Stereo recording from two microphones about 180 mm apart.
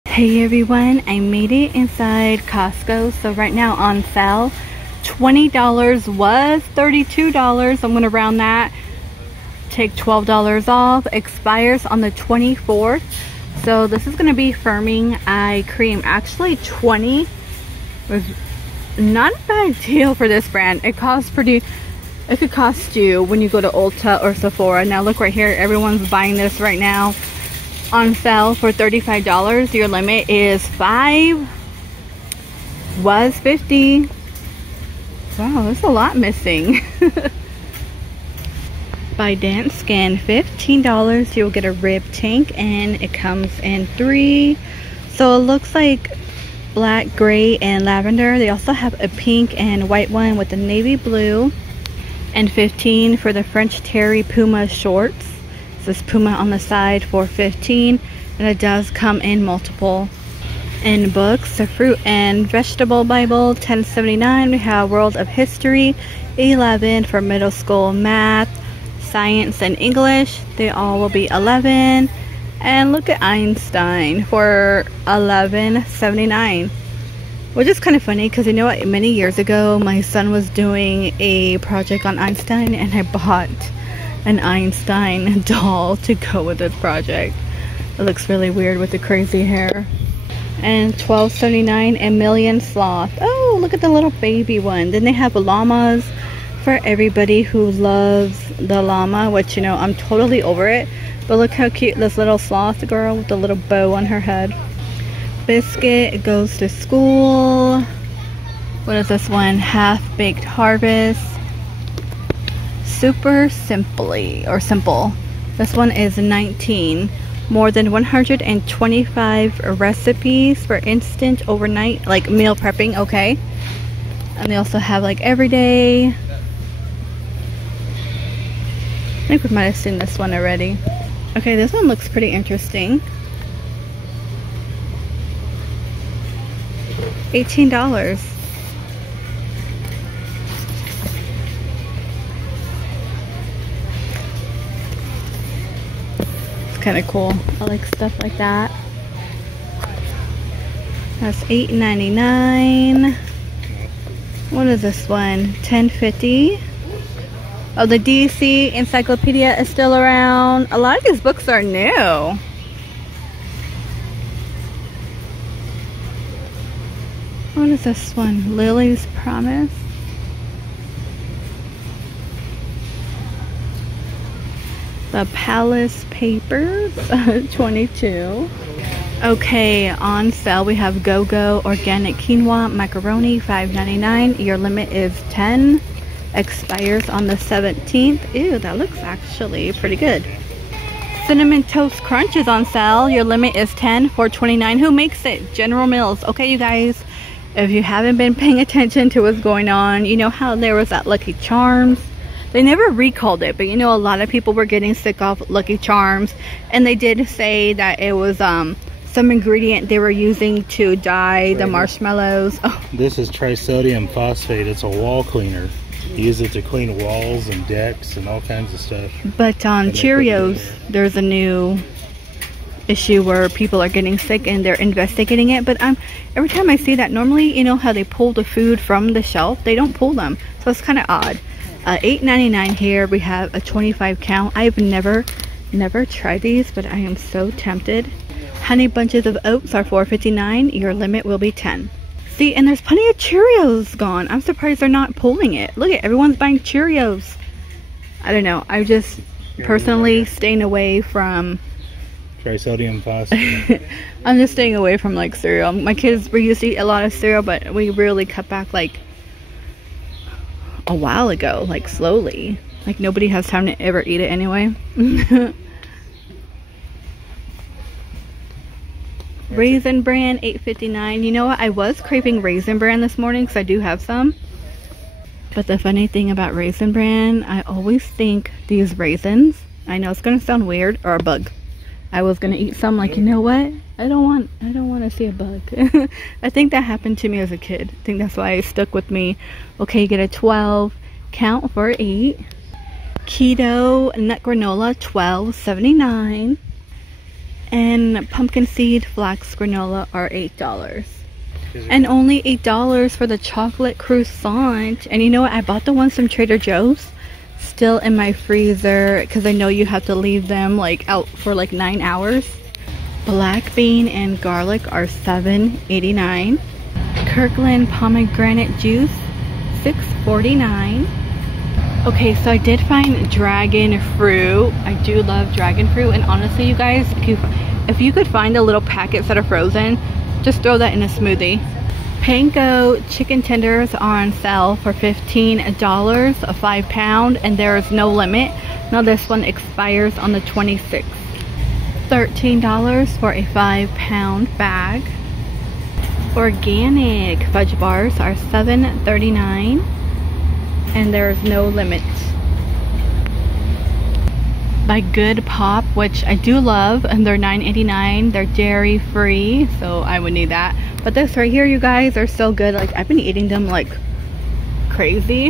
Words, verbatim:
Hey everyone, I made it inside Costco. So right now on sale, twenty dollars was thirty-two dollars. I'm going to round that, take twelve dollars off. Expires on the twenty-fourth. So this is going to be firming eye cream. Actually twenty was not a bad deal for this brand. It costs pretty, it could cost you when you go to Ulta or Sephora. Now look right here, everyone's buying this right now on sale for thirty-five dollars. Your limit is five, was fifty. Wow, there's a lot missing. By Dance Skin, fifteen dollars. You'll get a rib tank and it comes in three. So it looks like black, gray, and lavender. They also have a pink and white one with a navy blue. And fifteen for the French Terry Puma shorts. It says Puma on the side for fifteen, and it does come in multiple. In books, the Fruit and Vegetable Bible, ten seventy-nine. We have World of History, eleven for middle school math, science, and English. They all will be eleven. And look at Einstein for eleven seventy-nine, which is kind of funny because you know what, many years ago my son was doing a project on Einstein and I bought an Einstein doll to go with this project. It looks really weird with the crazy hair. And twelve seventy-nine, A Million Sloth. Oh, look at the little baby one. Then they have llamas for everybody who loves the llama, which, you know, I'm totally over it. But look how cute this little sloth girl with the little bow on her head. Biscuit goes to school. What is this one? Half-Baked Harvest. Super Simply, or Simple. This one is nineteen. More than one hundred twenty-five recipes for instant overnight, like meal prepping, okay. And they also have like everyday. I think we might have seen this one already. Okay, this one looks pretty interesting. eighteen dollars. It's kind of cool. I like stuff like that. That's eight ninety-nine. What is this one? ten fifty. Oh, the D C Encyclopedia is still around. A lot of these books are new. What is this one? Lily's Promise. The Palace Papers, twenty-two. Okay, on sale we have Go-Go Organic Quinoa Macaroni, five ninety-nine. Your limit is ten. Expires on the seventeenth. Ew, that looks actually pretty good. Cinnamon Toast Crunch is on sale. Your limit is ten for twenty-nine. Who makes it? General Mills. Okay, you guys, if you haven't been paying attention to what's going on, you know how there was that Lucky Charms. They never recalled it, but you know a lot of people were getting sick of Lucky Charms, and they did say that it was um some ingredient they were using to dye the marshmallows. Oh. This is trisodium phosphate. It's a wall cleaner. You use it to clean walls and decks and all kinds of stuff. But on and Cheerios, there's a new issue where people are getting sick and they're investigating it. But um, every time I see that, normally, you know how they pull the food from the shelf? They don't pull them. So it's kind of odd. Uh, eight ninety-nine here. We have a twenty-five count. I've never, never tried these, but I am so tempted. Honey Bunches of Oats are four fifty-nine. Your limit will be ten. See, and there's plenty of Cheerios gone. I'm surprised they're not pulling it. Look at everyone's buying Cheerios. I don't know. I'm just personally staying away from trisodium phosphate. I'm just staying away from like cereal. My kids were used to eat a lot of cereal, but we really cut back like a while ago, like slowly. Like nobody has time to ever eat it anyway. Raisin Bran, eight fifty-nine. You know what? I was craving Raisin Bran this morning because I do have some. But the funny thing about Raisin Bran, I always think these raisins, I know it's going to sound weird, are a bug. I was going to eat some like, you know what? I don't want, I don't want to see a bug. I think that happened to me as a kid. I think that's why it stuck with me. Okay, you get a twelve count for eight. Keto Nut Granola, twelve seventy-nine. And pumpkin seed flax granola are eight dollars. And only eight dollars for the chocolate croissant. And you know what? I bought the ones from Trader Joe's. Still in my freezer. Because I know you have to leave them like out for like nine hours. Black bean and garlic are seven eighty-nine. Kirkland pomegranate juice, six forty-nine. Okay, so I did find dragon fruit. I do love dragon fruit, and honestly, you guys, if you, if you could find the little packets that are frozen, just throw that in a smoothie. Panko chicken tenders are on sale for fifteen dollars a five pound, and there is no limit. Now this one expires on the twenty-sixth. thirteen dollars for a five pound bag. Organic fudge bars are seven thirty-nine. And there's no limit. By Good Pop, which I do love, and they're nine eighty-nine. They're dairy free, so I would need that. But this right here, you guys, are so good. Like, I've been eating them like crazy.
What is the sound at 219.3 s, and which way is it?
Speech, 10° right (ahead or behind).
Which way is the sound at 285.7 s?
5° left (ahead or behind).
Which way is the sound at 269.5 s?
10° right (ahead or behind).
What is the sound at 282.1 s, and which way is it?
Speech, centre (ahead or behind).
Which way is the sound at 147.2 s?
20° left (ahead or behind).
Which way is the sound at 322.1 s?
10° right (ahead or behind).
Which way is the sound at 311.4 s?
25° left (ahead or behind).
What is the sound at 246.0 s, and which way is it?
Speech, 5° right (ahead or behind).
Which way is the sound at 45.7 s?
5° left (ahead or behind).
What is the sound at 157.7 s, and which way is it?
Speech, centre (ahead or behind).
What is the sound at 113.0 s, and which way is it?
Speech, centre (ahead or behind).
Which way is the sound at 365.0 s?
15° right (ahead or behind).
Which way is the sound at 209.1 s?
15° right (ahead or behind).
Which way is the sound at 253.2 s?
5° right (ahead or behind).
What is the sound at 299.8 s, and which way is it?
Speech, 10° left (ahead or behind).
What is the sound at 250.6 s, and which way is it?
Speech, 15° right (ahead or behind).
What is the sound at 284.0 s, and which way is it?
Speech, 35° left (ahead or behind).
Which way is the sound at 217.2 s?
55° right (ahead or behind).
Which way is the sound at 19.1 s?
Centre (ahead or behind).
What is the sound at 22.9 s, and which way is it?
Speech, 15° left (ahead or behind).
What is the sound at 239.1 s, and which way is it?
Speech, 5° right (ahead or behind).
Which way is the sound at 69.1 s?
Centre (ahead or behind).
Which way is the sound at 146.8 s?
5° left (ahead or behind).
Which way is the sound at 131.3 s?
15° right (ahead or behind).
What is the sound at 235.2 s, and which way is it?
Speech, 15° left (ahead or behind).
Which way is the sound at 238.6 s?
5° left (ahead or behind).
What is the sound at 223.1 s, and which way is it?
Speech, 5° left (ahead or behind).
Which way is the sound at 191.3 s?
10° right (ahead or behind).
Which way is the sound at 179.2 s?
Centre (ahead or behind).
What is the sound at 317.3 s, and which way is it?
Speech, 10° right (ahead or behind).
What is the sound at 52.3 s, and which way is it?
Speech, 5° left (ahead or behind).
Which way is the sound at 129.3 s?
5° left (ahead or behind).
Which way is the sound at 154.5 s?
Centre (ahead or behind).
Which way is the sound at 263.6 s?
10° left (ahead or behind).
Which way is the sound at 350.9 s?
10° right (ahead or behind).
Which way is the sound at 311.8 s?
10° left (ahead or behind).